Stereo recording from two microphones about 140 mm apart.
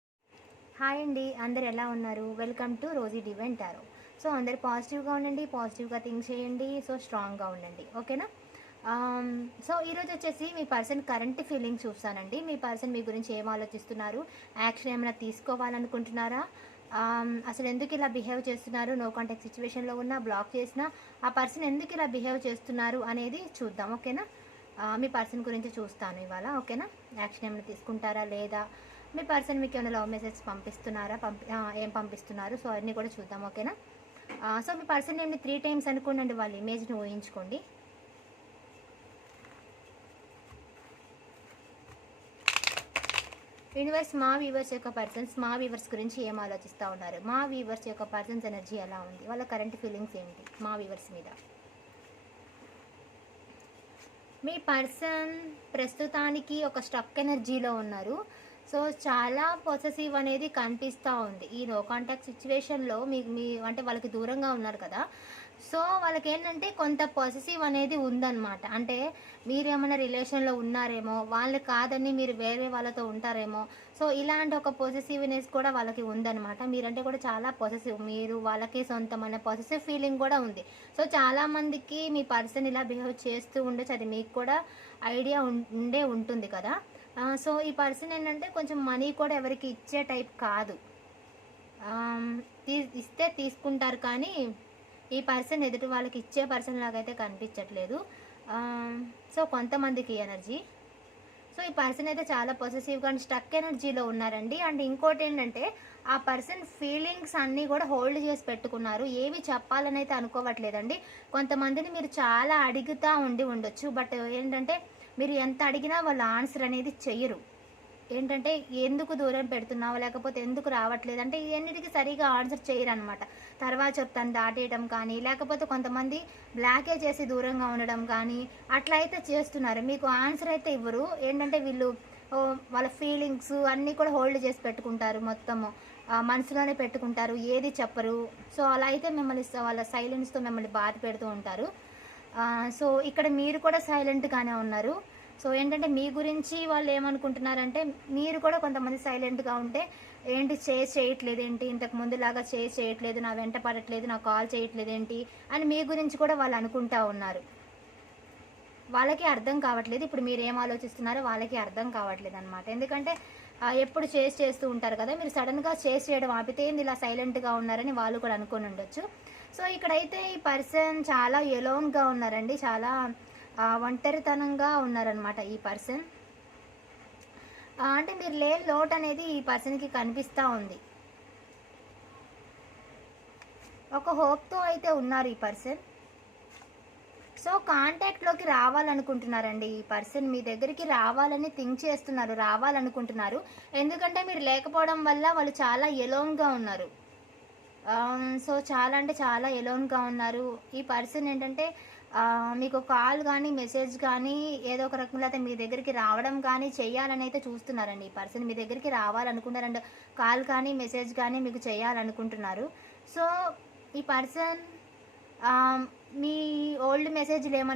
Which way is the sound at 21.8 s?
30° right (ahead or behind).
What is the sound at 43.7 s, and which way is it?
A woman's voice, 25° right (ahead or behind).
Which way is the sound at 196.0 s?
25° right (ahead or behind).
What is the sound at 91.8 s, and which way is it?
A woman's voice, 35° right (ahead or behind).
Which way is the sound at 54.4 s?
35° right (ahead or behind).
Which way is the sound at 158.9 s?
30° right (ahead or behind).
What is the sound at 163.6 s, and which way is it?
A woman's voice, 30° right (ahead or behind).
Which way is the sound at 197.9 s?
25° right (ahead or behind).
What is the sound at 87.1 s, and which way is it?
A woman's voice, 35° right (ahead or behind).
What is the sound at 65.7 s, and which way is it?
A woman's voice, 25° right (ahead or behind).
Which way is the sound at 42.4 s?
10° right (ahead or behind).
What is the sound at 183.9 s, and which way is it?
A woman's voice, 20° right (ahead or behind).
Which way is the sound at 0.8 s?
15° right (ahead or behind).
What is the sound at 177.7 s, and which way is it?
A woman's voice, 25° right (ahead or behind).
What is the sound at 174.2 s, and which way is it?
A woman's voice, 25° right (ahead or behind).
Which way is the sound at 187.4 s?
25° right (ahead or behind).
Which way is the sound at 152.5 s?
30° right (ahead or behind).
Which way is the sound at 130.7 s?
30° right (ahead or behind).